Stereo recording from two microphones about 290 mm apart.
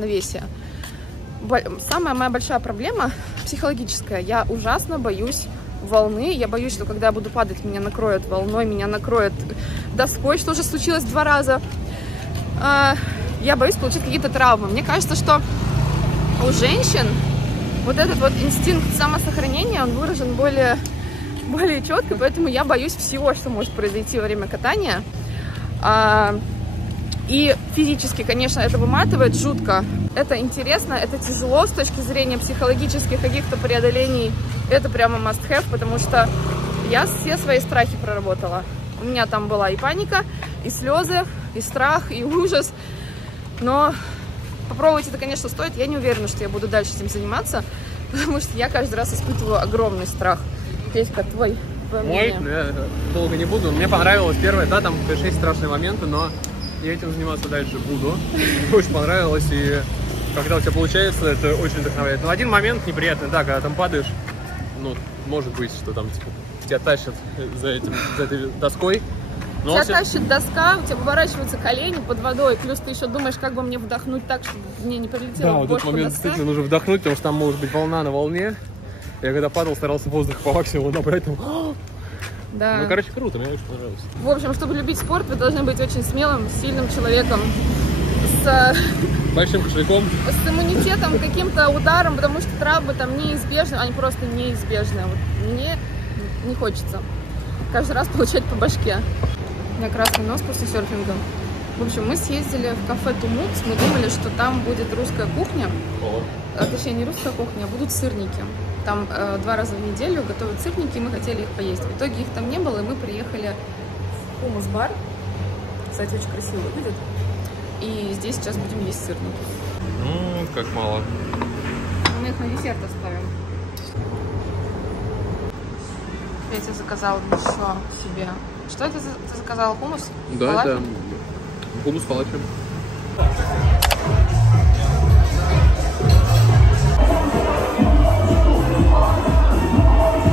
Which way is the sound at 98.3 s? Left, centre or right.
Centre.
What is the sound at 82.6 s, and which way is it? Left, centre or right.
Speech, right.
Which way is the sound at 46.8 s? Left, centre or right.
Centre.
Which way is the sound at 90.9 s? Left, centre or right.
Centre.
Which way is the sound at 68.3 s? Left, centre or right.
Centre.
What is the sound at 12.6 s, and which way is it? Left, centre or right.
Speech, centre.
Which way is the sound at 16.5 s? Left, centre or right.
Centre.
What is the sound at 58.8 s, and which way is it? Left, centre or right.
Speech, centre.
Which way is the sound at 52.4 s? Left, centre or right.
Centre.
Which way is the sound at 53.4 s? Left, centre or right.
Centre.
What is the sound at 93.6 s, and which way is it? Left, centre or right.
Speech, centre.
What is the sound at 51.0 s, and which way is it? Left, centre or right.
Speech, centre.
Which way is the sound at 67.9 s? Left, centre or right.
Right.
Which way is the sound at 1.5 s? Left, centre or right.
Centre.